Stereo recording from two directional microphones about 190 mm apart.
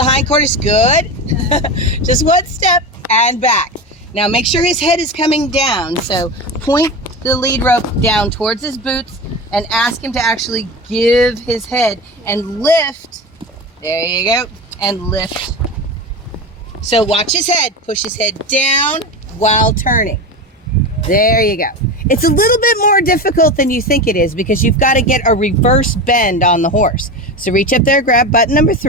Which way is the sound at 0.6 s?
35° left (ahead or behind).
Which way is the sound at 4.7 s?
30° left (ahead or behind).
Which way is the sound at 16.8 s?
25° left (ahead or behind).